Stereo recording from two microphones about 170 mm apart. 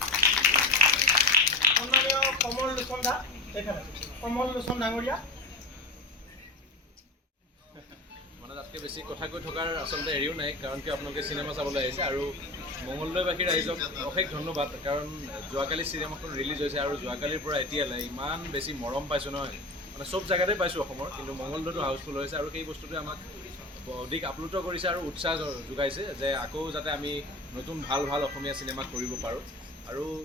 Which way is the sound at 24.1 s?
30° right (ahead or behind).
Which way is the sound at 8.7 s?
30° right (ahead or behind).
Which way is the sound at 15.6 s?
30° right (ahead or behind).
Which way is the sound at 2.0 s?
10° left (ahead or behind).